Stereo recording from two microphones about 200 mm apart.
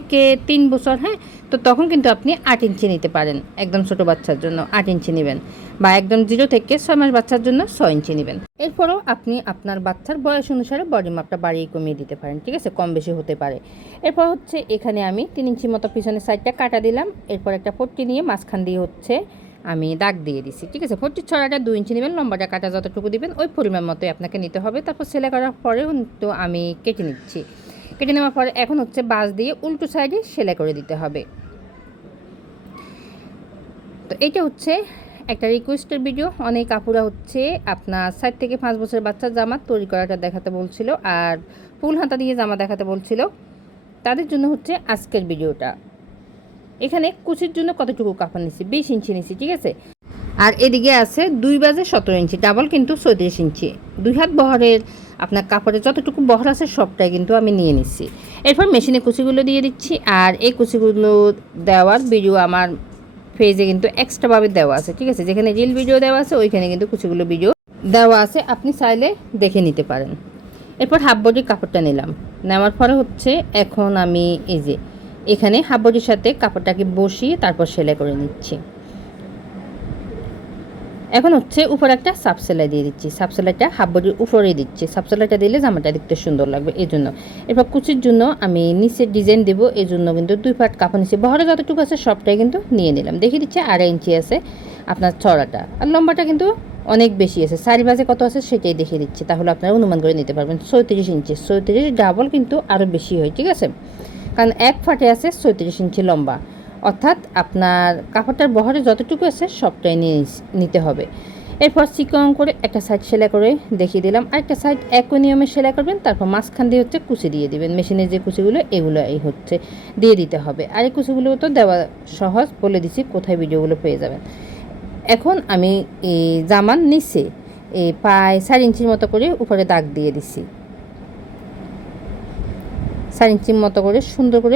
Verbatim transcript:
থেকে তিন বছর, হ্যাঁ, তো তখন কিন্তু আপনি আট ইঞ্চি নিতে পারেন। একদম ছোটো বাচ্চার জন্য আট ইঞ্চি নেবেন, বা একদম জিরো থেকে ছয় মাস বাচ্চার জন্য ছয় ইঞ্চি নেবেন। এরপরেও আপনি আপনার বাচ্চার বয়স অনুসারে বডি মাপটা বাড়িয়ে কমিয়ে দিতে পারেন, ঠিক আছে, কম বেশি হতে পারে। এরপর হচ্ছে এখানে আমি তিন ইঞ্চি মতো পিছনের সাইডটা কাটা দিলাম। এরপর একটা পট্টি নিয়ে মাঝখান দিয়ে হচ্ছে আমি দাগ দিয়ে দিছি, ঠিক আছে। পট্টির ছড়াটা দুই ইঞ্চি নেবেন, লম্বাটা কাটা যতটুকু দিবেন ওই পরিমাণ মতোই আপনাকে নিতে হবে। তারপর সেলাই করার পরেও তো আমি কেটে নিচ্ছি। কেটে নেওয়ার পরে এখন হচ্ছে বাঁশ দিয়ে উল্টো সাইডে সেলাই করে দিতে হবে। তো এইটা হচ্ছে একটা রিকোয়েস্টের ভিডিও। অনেক আপুরা হচ্ছে আপনার সাইড থেকে পাঁচ বছরের বাচ্চার জামা তৈরি করাটা দেখাতে বলছিল, আর ফুল হাতা দিয়ে জামা দেখাতে বলছিল, তাদের জন্য হচ্ছে আজকের ভিডিওটা। এখানে কুচির জন্য কতটুকু কাপড় নিচ্ছি, বিশ ইঞ্চি নিচ্ছি, ঠিক আছে। আর এদিকে আছে দুই বাজে সতেরো ইঞ্চি, ডাবল কিন্তু চৌত্রিশ ইঞ্চি। দুই হাত বহরের আপনার কাপড়ের যতটুকু বহর আছে সবটাই কিন্তু আমি নিয়ে নিচ্ছি। এরপর মেশিনে কুচিগুলো দিয়ে দিচ্ছি। আর এই কুচিগুলো দেওয়ার ভিডিও আমার পেজে কিন্তু এক্সট্রাভাবে দেওয়া আছে, ঠিক আছে। যেখানে রিল ভিডিও দেওয়া আছে ওইখানে কিন্তু কুচিগুলো ভিডিও দেওয়া আছে, আপনি চাইলে দেখে নিতে পারেন। এরপর হাফ বডির কাপড়টা নিলাম। নেওয়ার পরে হচ্ছে এখন আমি এই যে এখানে হাফ বডির সাথে কাপড়টাকে বসিয়ে তারপর সেলাই করে নিচ্ছি। এখন হচ্ছে উপরে একটা সাপ সেলাই দিয়ে দিচ্ছি। সাপ সেলাইটা হাফ বডির উপরে দিচ্ছি। সাপ সেলাইটা দিলে জামাটা দেখতে সুন্দর লাগবে, এই জন্য। এরপর কুচির জন্য আমি নিচের ডিজাইন দেবো, এই জন্য কিন্তু দুই পাট কাপড় নিচ্ছি। বহরে যতটুকু আছে সবটাই কিন্তু নিয়ে নিলাম। দেখিয়ে দিচ্ছি আড়াই ইঞ্চি আছে আপনার চড়াটা, আর লম্বাটা কিন্তু অনেক বেশি আছে। চারি বাজে কত আছে সেটাই দেখিয়ে দিচ্ছি, তাহলে আপনারা অনুমান করে নিতে পারবেন। চৌত্রিশ ইঞ্চি, চৌত্রিশ ডাবল কিন্তু আরও বেশি হয়, ঠিক আছে, কারণ এক ফাটে আছে চৌত্রিশ ইঞ্চি লম্বা, অর্থাৎ আপনার কাপড়টার বহরে যতটুকু আছে সবটাই নিয়ে নিতে হবে। এরপর চিকন করে একটা সাইড সেলাই করে দেখিয়ে দিলাম, আর একটা সাইড একই নিয়মে সেলাই করবেন। তারপর মাঝখান দিয়ে হচ্ছে কুচি দিয়ে দিবেন। মেশিনের যে কুচিগুলো এগুলো এই হচ্ছে দিয়ে দিতে হবে। আর এই কুচিগুলো তো দেওয়া সহজ, বলে দিচ্ছি কোথায় ভিডিওগুলো পেয়ে যাবেন। এখন আমি এই জামার নিচে এই প্রায় চার ইঞ্চির মতো করে উপরে দাগ দিয়ে দিচ্ছি। চার ইঞ্চির মতো করে সুন্দর করে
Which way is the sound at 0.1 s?
10° right (ahead or behind).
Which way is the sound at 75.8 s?
30° left (ahead or behind).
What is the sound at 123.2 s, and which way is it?
A woman's voice, 5° right (ahead or behind).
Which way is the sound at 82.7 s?
25° left (ahead or behind).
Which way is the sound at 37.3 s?
5° right (ahead or behind).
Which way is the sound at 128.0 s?
10° right (ahead or behind).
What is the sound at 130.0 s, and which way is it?
A woman's voice, 15° left (ahead or behind).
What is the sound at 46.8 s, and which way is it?
Speech, 10° right (ahead or behind).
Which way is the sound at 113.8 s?
20° left (ahead or behind).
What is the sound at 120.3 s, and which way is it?
A woman's voice, 10° right (ahead or behind).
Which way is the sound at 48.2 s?
10° right (ahead or behind).